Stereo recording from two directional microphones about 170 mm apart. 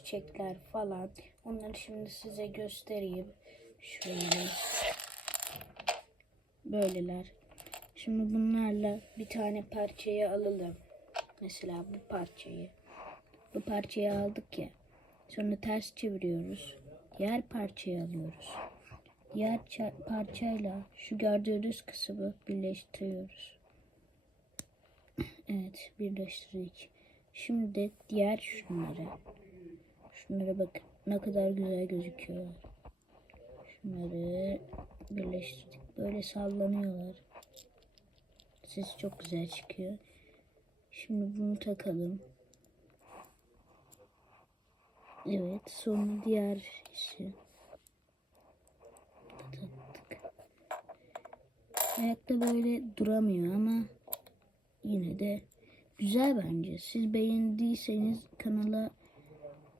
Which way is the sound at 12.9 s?
25° right (ahead or behind).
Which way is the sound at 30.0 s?
30° right (ahead or behind).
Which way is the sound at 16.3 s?
25° right (ahead or behind).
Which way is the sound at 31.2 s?
25° right (ahead or behind).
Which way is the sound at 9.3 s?
50° right (ahead or behind).